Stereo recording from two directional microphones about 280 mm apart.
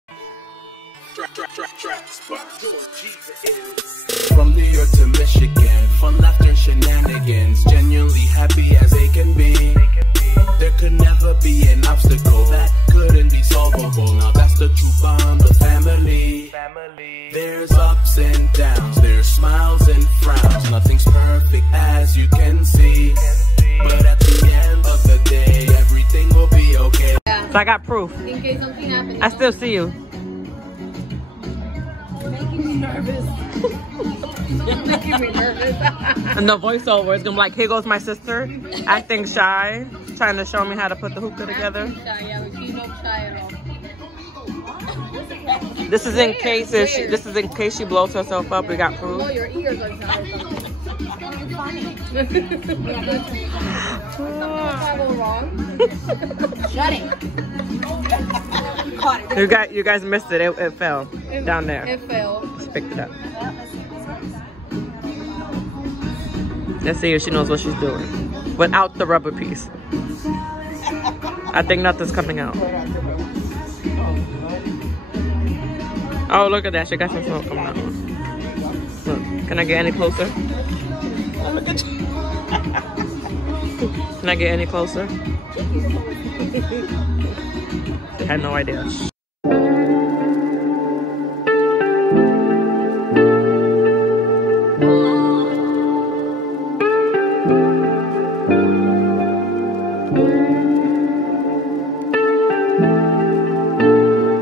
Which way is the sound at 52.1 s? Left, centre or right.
Right.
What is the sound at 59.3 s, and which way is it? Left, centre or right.
A man's voice, centre.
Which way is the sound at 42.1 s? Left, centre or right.
Right.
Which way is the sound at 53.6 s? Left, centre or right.
Centre.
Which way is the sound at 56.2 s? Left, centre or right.
Right.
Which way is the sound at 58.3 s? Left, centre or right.
Left.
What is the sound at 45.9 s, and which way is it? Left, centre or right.
Speech, centre.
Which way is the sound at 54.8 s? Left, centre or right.
Right.